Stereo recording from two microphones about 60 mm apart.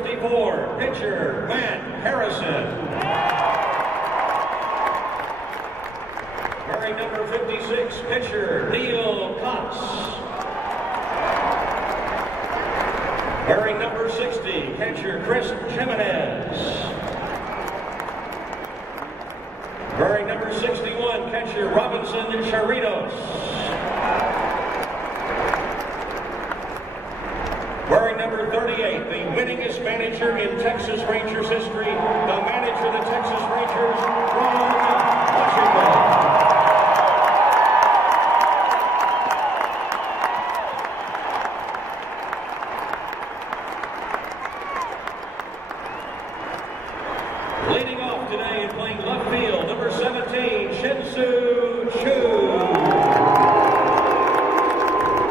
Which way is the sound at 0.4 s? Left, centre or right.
Right.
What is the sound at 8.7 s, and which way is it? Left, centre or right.
A man's voice, right.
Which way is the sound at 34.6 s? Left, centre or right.
Right.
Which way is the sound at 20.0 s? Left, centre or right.
Right.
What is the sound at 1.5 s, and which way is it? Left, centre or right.
A man's voice, right.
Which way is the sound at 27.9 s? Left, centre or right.
Right.